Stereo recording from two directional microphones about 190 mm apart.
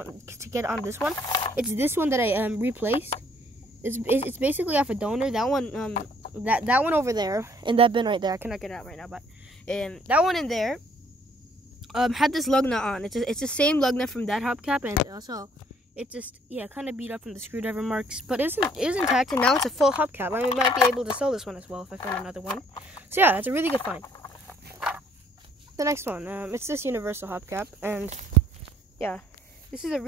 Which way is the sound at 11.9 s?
Centre (ahead or behind).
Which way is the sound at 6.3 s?
5° right (ahead or behind).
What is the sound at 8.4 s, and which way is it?
Speech, centre (ahead or behind).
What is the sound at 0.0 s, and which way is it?
Speech, 15° right (ahead or behind).